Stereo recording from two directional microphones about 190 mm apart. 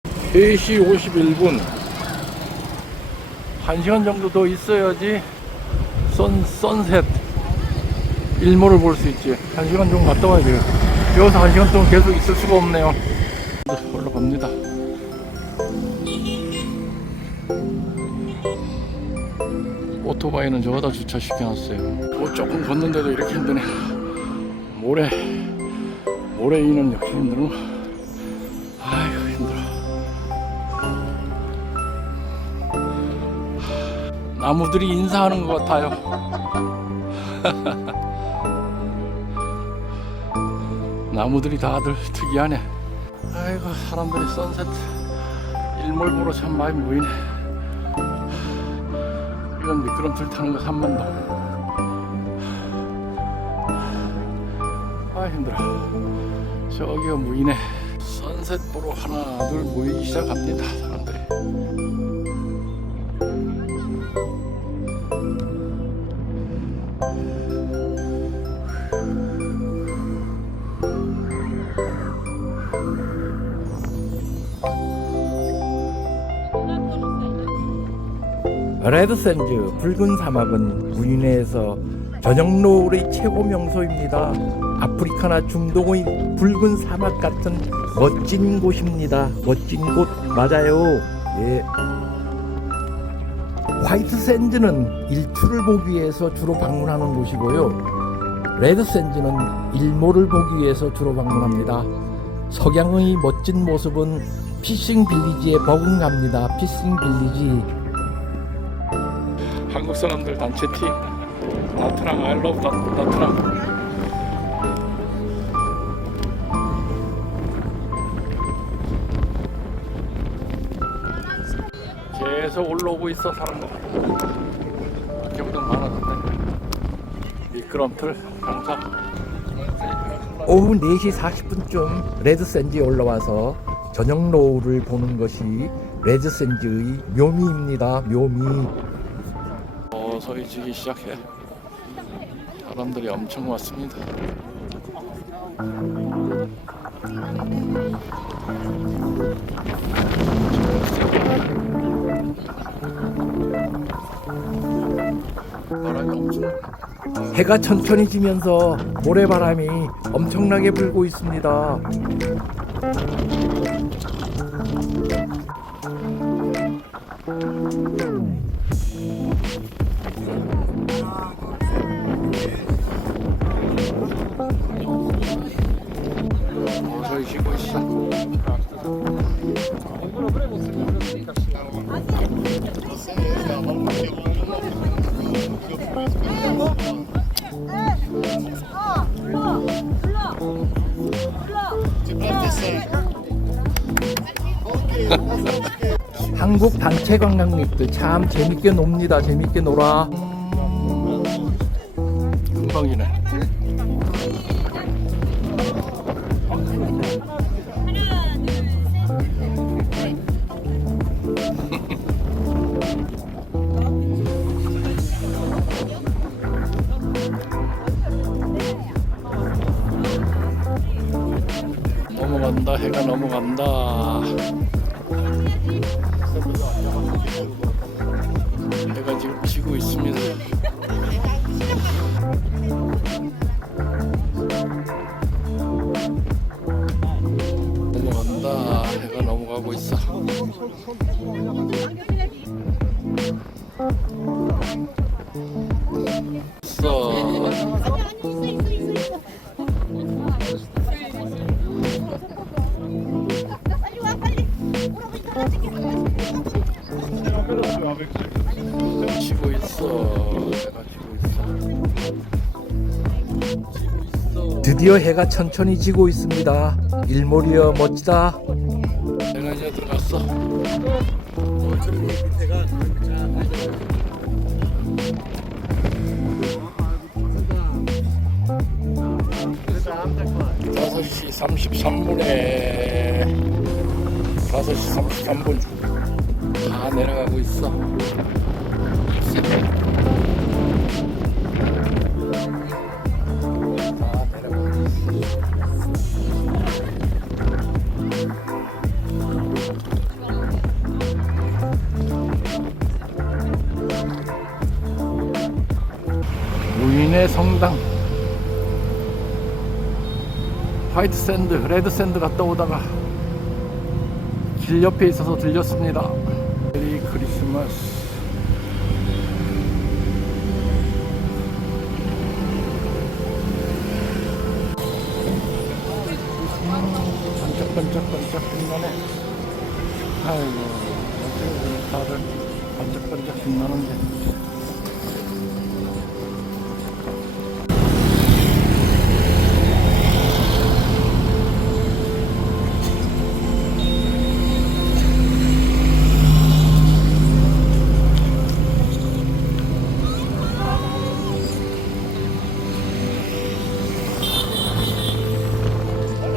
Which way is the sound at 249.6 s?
Centre (ahead or behind).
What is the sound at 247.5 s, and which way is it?
Music, 5° right (ahead or behind).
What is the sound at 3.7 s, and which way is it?
Speech, 5° right (ahead or behind).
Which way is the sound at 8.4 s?
Centre (ahead or behind).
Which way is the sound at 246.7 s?
Centre (ahead or behind).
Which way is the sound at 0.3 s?
10° right (ahead or behind).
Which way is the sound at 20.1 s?
Centre (ahead or behind).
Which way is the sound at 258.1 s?
Centre (ahead or behind).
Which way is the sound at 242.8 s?
Centre (ahead or behind).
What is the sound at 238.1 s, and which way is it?
Music, centre (ahead or behind).